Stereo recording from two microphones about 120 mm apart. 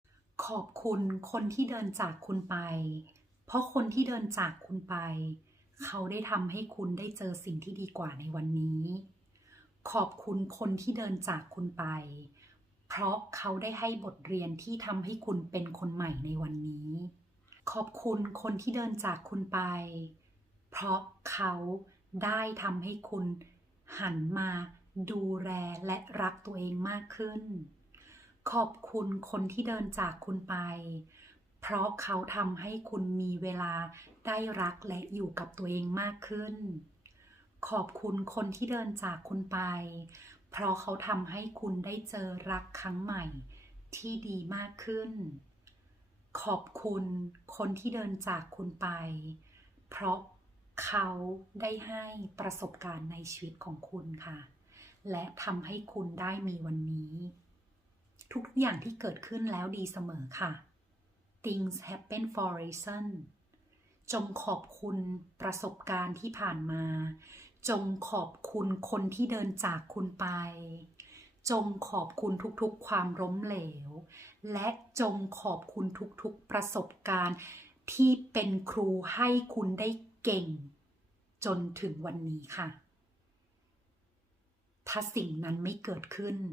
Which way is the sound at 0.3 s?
25° right (ahead or behind).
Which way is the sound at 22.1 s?
20° right (ahead or behind).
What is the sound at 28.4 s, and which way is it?
A woman's voice, 20° right (ahead or behind).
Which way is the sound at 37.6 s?
20° right (ahead or behind).